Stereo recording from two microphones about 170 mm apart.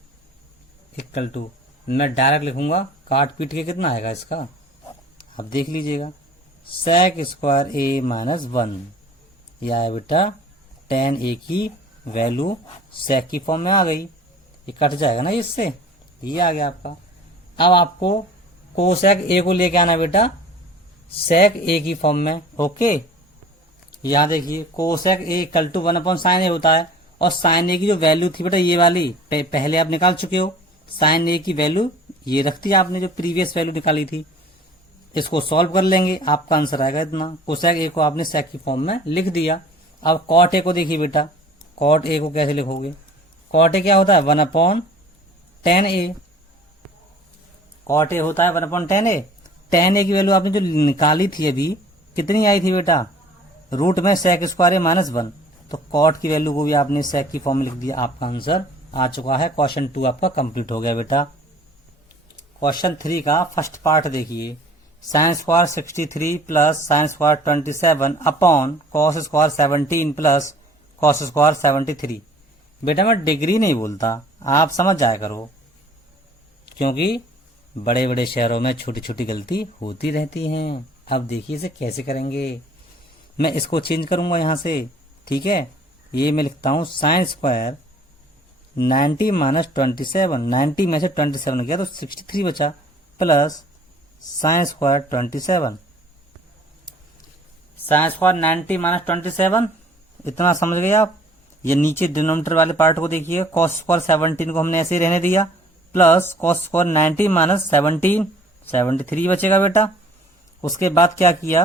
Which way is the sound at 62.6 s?
25° left (ahead or behind).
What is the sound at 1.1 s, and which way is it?
Speech, 40° left (ahead or behind).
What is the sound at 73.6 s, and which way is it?
Speech, 20° left (ahead or behind).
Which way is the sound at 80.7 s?
35° left (ahead or behind).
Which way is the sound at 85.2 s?
65° left (ahead or behind).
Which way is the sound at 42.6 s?
35° left (ahead or behind).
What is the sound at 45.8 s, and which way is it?
Speech, 70° left (ahead or behind).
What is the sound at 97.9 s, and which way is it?
Speech, 10° left (ahead or behind).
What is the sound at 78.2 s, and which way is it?
Speech, 65° left (ahead or behind).